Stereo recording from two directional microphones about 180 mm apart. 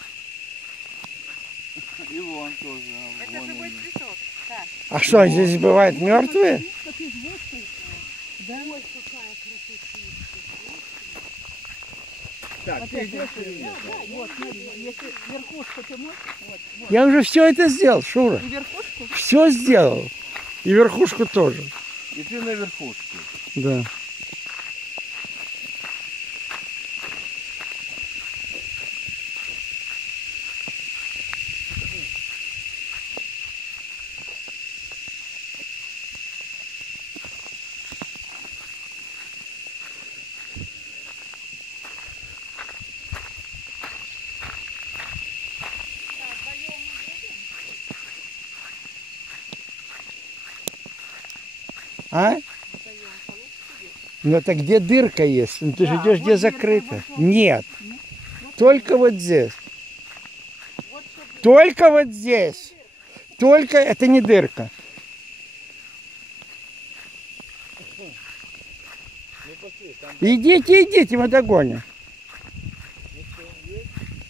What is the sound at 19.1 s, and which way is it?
Owl, 10° right (ahead or behind).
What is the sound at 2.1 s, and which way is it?
Speech, 15° left (ahead or behind).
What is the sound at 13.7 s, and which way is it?
Speech, 45° left (ahead or behind).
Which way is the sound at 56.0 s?
5° left (ahead or behind).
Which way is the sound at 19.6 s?
10° right (ahead or behind).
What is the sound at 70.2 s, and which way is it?
Speech, 20° right (ahead or behind).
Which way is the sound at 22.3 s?
20° right (ahead or behind).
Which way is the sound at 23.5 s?
5° right (ahead or behind).